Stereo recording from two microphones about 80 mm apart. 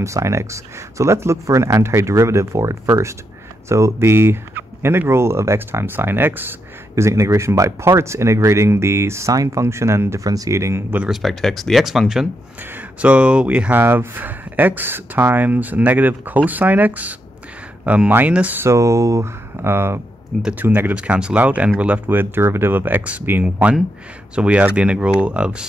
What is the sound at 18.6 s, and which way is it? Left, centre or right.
Speech, right.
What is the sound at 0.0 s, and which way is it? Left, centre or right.
Speech, right.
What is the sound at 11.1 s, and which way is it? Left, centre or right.
Speech, centre.